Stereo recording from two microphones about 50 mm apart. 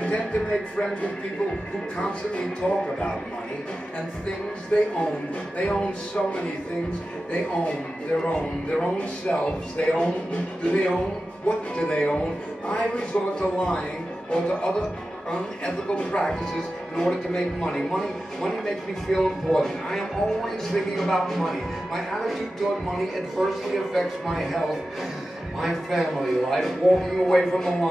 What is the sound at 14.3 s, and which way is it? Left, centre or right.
A man's voice, left.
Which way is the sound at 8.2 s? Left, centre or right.
Centre.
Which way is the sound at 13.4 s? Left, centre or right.
Centre.